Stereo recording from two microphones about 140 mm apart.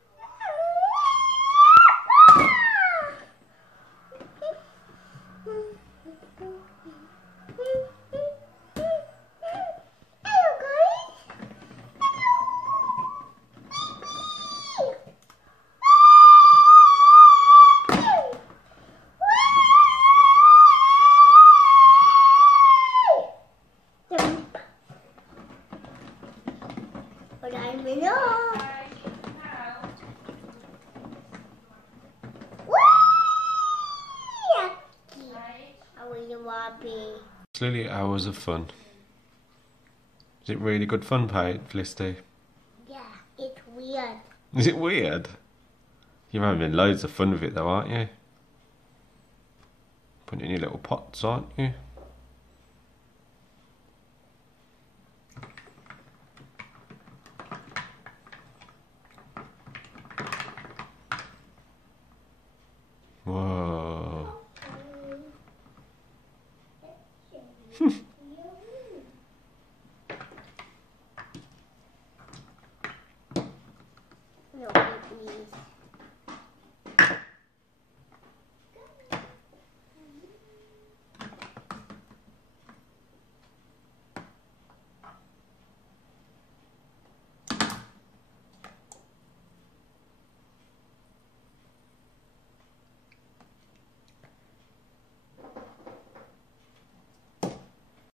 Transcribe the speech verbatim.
Absolutely hours of fun. Is it really good fun, Felicity? Yeah, it's weird. Is it weird? You're having loads of fun with it though, aren't you? Putting in your little pots, aren't you? Whoa.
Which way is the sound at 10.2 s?
5° left (ahead or behind).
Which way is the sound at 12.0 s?
5° left (ahead or behind).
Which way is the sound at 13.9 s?
5° left (ahead or behind).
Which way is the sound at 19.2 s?
5° left (ahead or behind).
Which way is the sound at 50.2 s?
Centre (ahead or behind).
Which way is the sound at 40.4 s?
Centre (ahead or behind).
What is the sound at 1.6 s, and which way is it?
Wail, 5° left (ahead or behind).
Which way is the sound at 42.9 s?
5° left (ahead or behind).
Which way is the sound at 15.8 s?
5° left (ahead or behind).